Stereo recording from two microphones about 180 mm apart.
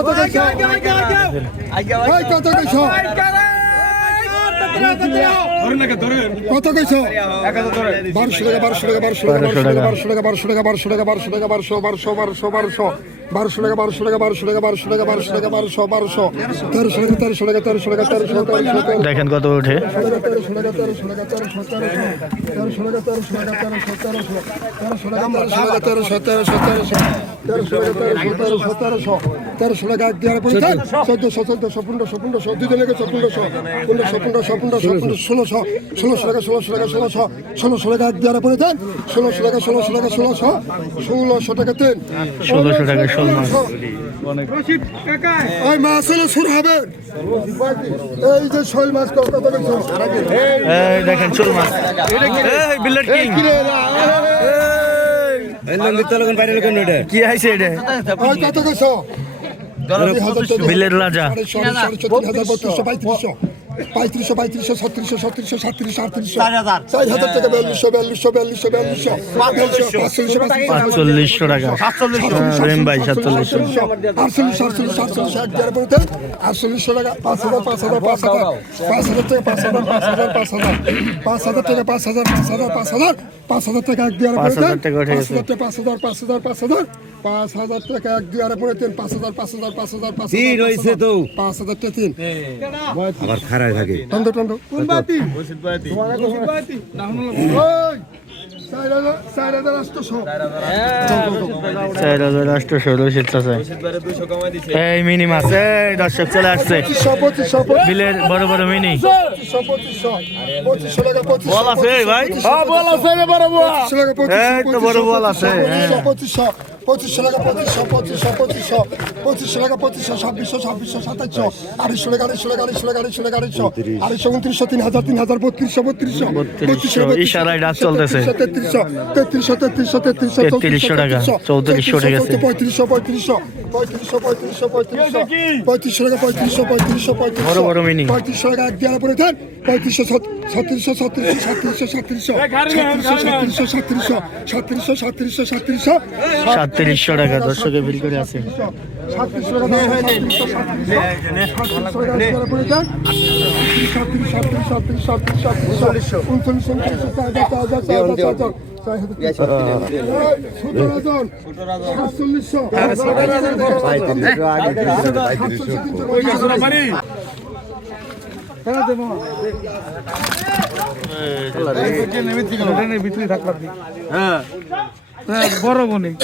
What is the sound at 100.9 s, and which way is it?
A man's voice, 10° left (ahead or behind).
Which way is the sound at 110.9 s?
45° right (ahead or behind).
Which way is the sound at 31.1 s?
50° right (ahead or behind).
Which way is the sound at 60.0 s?
45° right (ahead or behind).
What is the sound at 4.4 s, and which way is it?
Speech, 70° right (ahead or behind).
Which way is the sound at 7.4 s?
Centre (ahead or behind).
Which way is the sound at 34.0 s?
65° right (ahead or behind).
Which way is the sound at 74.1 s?
50° right (ahead or behind).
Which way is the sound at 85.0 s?
70° right (ahead or behind).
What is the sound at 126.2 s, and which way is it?
Speech, 90° right.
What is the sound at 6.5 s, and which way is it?
Speech, 65° right (ahead or behind).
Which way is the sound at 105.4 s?
15° right (ahead or behind).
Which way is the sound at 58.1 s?
45° right (ahead or behind).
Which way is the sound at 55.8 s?
60° right (ahead or behind).